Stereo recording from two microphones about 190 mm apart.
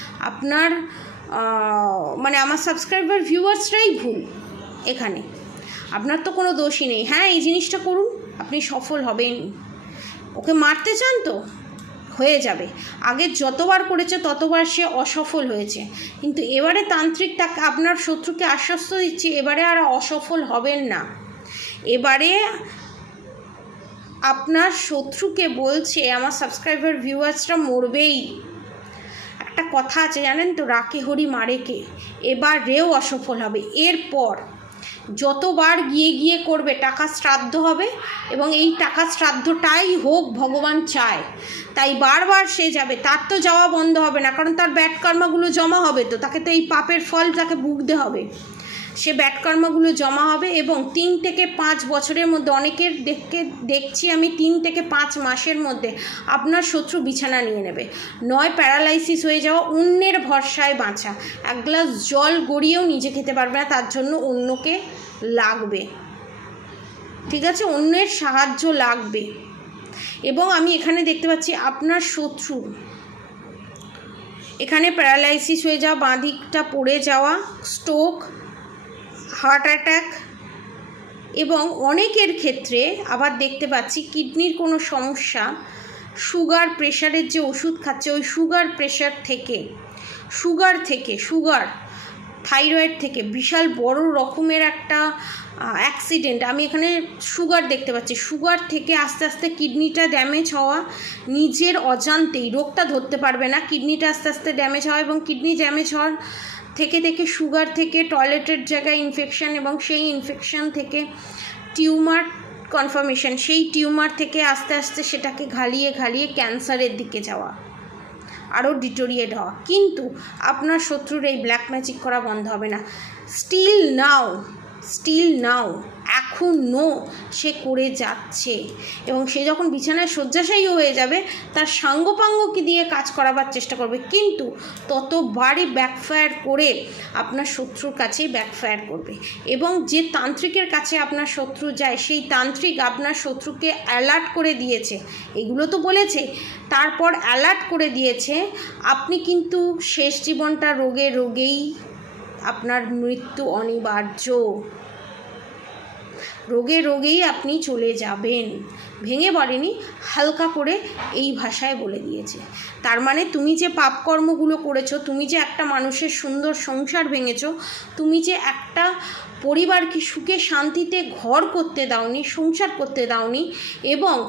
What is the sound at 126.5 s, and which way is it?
A woman's voice, 25° left (ahead or behind).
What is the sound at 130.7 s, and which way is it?
A woman's voice, 20° left (ahead or behind).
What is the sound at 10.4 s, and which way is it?
A woman's voice, 15° left (ahead or behind).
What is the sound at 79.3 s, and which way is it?
A woman's voice, 15° left (ahead or behind).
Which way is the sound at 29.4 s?
15° left (ahead or behind).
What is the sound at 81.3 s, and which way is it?
A woman's voice, 15° left (ahead or behind).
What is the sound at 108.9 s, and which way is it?
A woman's voice, 15° left (ahead or behind).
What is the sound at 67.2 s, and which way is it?
A woman's voice, 15° left (ahead or behind).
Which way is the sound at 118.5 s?
15° left (ahead or behind).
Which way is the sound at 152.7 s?
15° left (ahead or behind).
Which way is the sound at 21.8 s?
10° left (ahead or behind).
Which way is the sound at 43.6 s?
20° left (ahead or behind).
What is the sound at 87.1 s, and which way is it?
A woman's voice, 15° left (ahead or behind).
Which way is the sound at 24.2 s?
15° left (ahead or behind).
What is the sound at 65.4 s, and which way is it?
A woman's voice, 15° left (ahead or behind).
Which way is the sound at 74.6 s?
10° left (ahead or behind).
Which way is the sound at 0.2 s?
15° left (ahead or behind).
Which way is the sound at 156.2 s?
15° left (ahead or behind).